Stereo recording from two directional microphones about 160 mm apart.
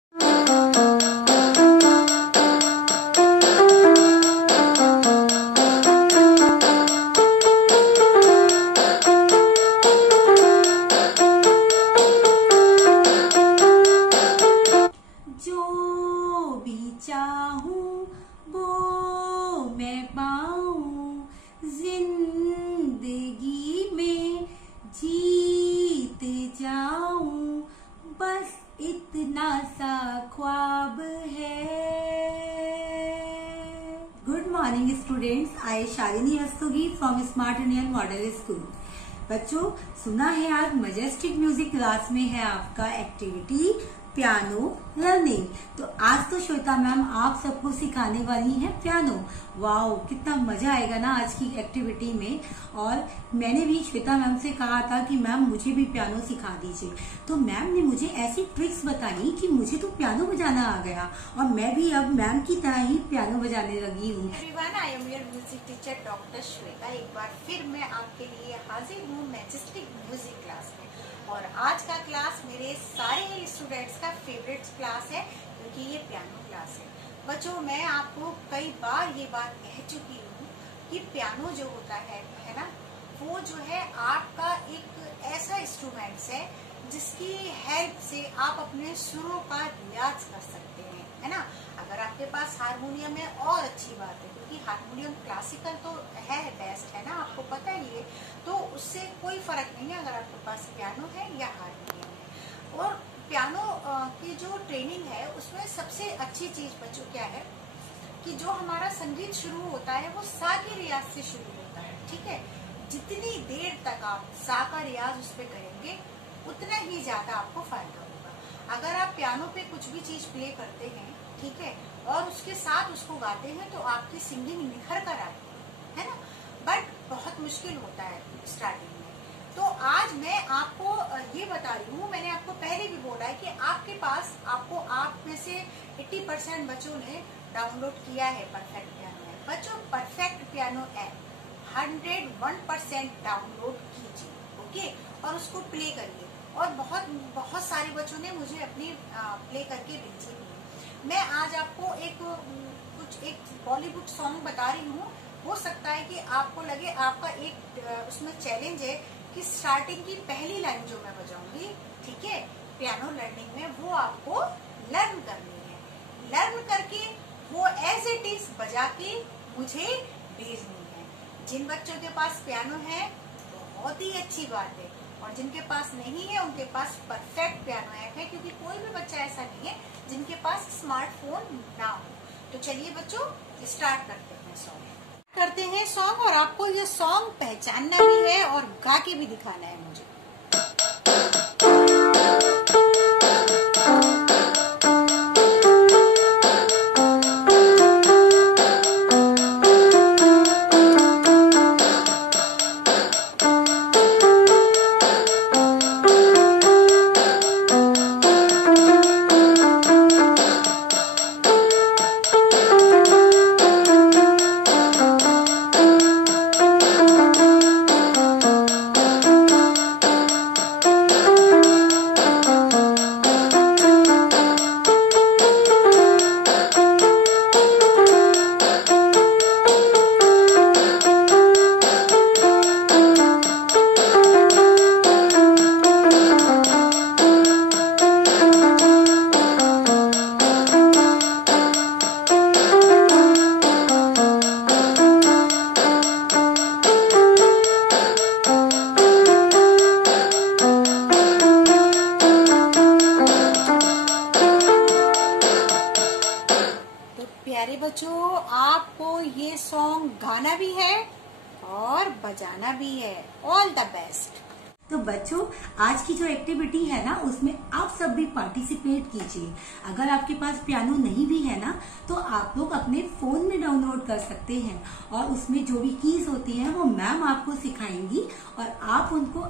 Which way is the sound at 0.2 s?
50° left (ahead or behind).